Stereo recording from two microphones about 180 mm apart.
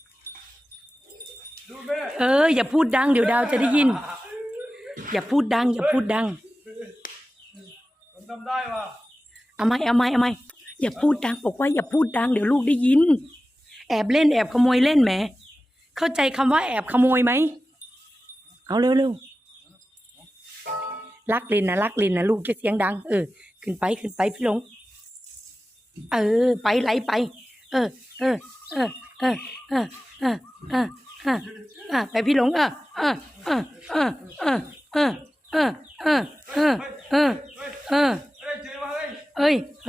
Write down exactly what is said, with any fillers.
เอออย่าพูดดังเดี๋ยวดาวจะได้ยินอย่าพูดดังอย่าพูดดังผมทำได้ว่ะเอาไหมเอาไหมเอาไหมอย่าพูดดังบอกว่าอย่าพูดดังเดี๋ยวลูกได้ยินแอบเล่นแอบขโมยเล่นแหมเข้าใจคำว่าแอบขโมยไหมเอาเร็วเร็วลักเล่นนะลักเล่นนะลูกจะเสียงดังเออขึ้นไปขึ้นไปพี่หลงเออไปไหลไปเออเออเออเออเออเออเออเออเออไปพี่หลงเออเออเออเออเออเออเออเออเออเออเออเอ้ย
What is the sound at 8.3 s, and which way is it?
A woman's voice, centre (ahead or behind).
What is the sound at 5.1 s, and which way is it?
Speech, centre (ahead or behind).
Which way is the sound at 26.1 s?
Centre (ahead or behind).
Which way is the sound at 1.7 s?
Centre (ahead or behind).